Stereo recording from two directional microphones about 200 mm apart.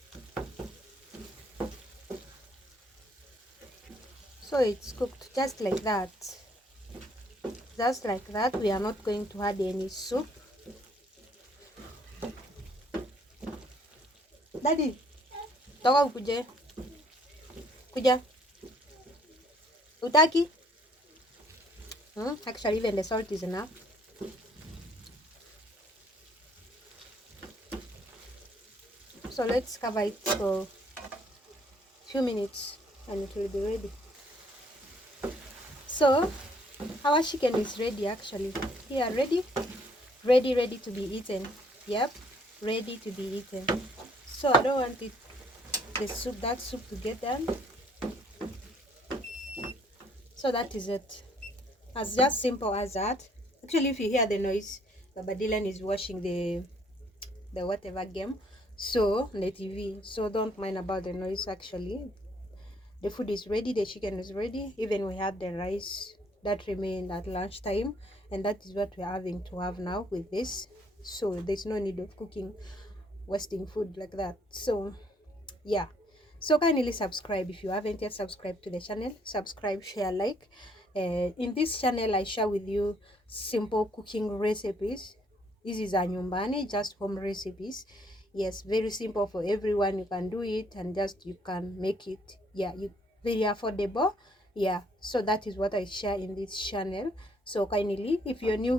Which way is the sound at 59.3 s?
25° left (ahead or behind).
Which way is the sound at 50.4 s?
25° left (ahead or behind).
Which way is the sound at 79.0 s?
25° left (ahead or behind).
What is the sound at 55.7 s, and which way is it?
Speech, 30° left (ahead or behind).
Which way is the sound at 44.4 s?
25° left (ahead or behind).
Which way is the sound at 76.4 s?
25° left (ahead or behind).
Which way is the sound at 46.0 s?
25° left (ahead or behind).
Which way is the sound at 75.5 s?
25° left (ahead or behind).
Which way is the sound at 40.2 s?
25° left (ahead or behind).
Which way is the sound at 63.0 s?
25° left (ahead or behind).